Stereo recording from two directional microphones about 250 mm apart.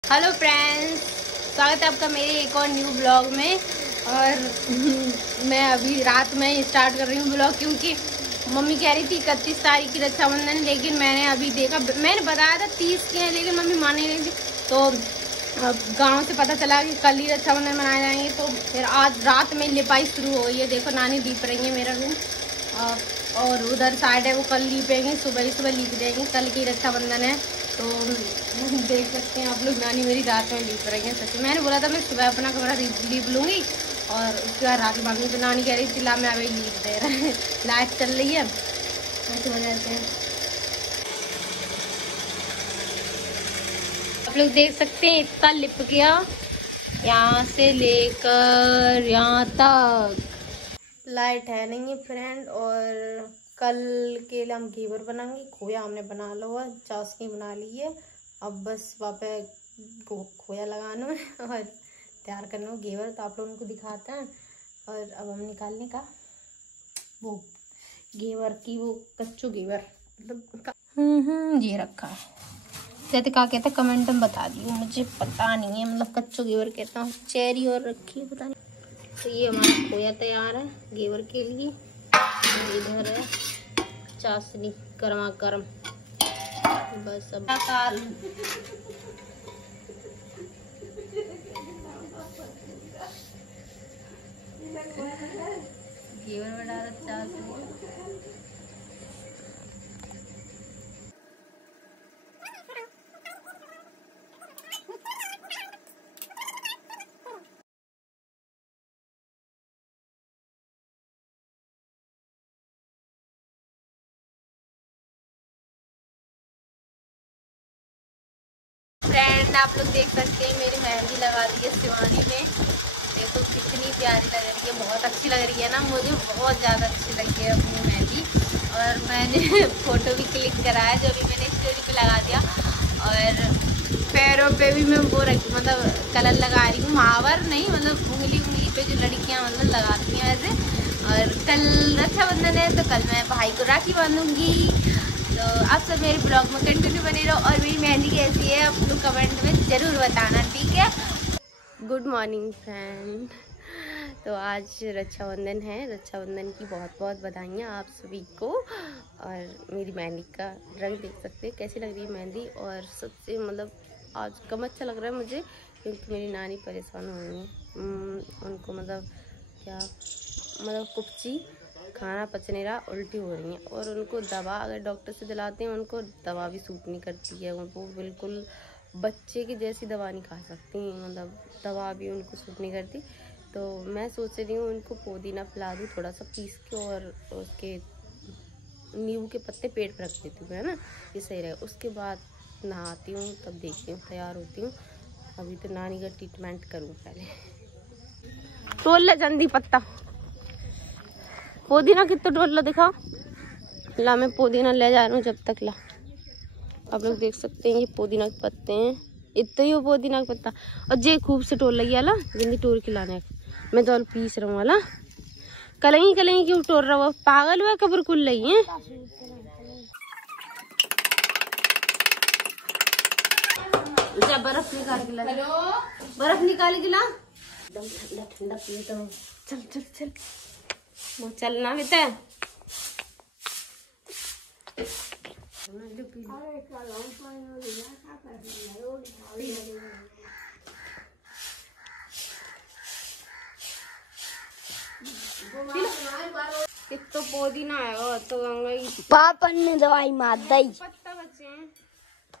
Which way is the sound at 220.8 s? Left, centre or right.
Centre.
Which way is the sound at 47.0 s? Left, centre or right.
Centre.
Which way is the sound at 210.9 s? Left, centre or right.
Centre.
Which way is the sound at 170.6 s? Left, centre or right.
Centre.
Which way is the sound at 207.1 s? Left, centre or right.
Centre.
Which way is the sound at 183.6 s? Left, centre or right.
Centre.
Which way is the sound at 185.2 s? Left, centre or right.
Centre.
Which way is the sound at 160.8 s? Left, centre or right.
Centre.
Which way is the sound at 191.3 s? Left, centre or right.
Centre.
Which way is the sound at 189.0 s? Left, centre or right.
Centre.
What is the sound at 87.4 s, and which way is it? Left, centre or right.
Speech, centre.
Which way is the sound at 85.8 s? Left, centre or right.
Centre.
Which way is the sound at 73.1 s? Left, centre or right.
Centre.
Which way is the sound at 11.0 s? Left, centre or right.
Centre.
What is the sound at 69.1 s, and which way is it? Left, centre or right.
Speech, right.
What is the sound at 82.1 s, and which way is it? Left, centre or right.
Music, centre.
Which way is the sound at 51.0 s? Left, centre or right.
Centre.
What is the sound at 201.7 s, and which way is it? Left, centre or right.
Speech, centre.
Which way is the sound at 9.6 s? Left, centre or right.
Centre.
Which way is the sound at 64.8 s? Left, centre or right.
Centre.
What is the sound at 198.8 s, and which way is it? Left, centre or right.
Speech, centre.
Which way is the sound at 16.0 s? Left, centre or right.
Centre.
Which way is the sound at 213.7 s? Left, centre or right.
Centre.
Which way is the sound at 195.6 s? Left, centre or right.
Centre.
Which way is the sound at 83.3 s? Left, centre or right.
Centre.